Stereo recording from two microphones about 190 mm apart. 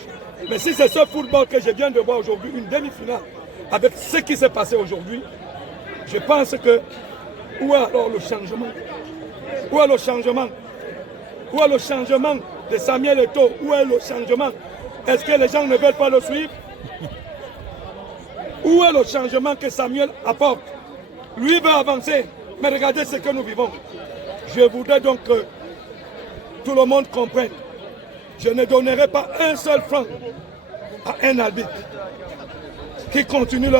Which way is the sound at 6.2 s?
25° right (ahead or behind).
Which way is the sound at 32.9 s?
30° right (ahead or behind).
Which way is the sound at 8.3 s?
30° right (ahead or behind).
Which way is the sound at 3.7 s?
35° right (ahead or behind).